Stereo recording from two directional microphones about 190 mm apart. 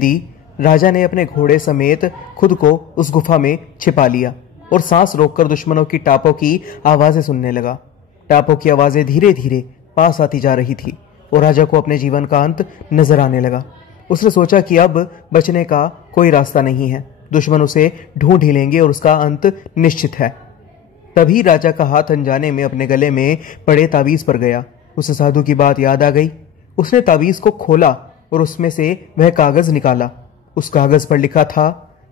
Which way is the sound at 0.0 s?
50° left (ahead or behind).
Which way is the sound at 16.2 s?
45° left (ahead or behind).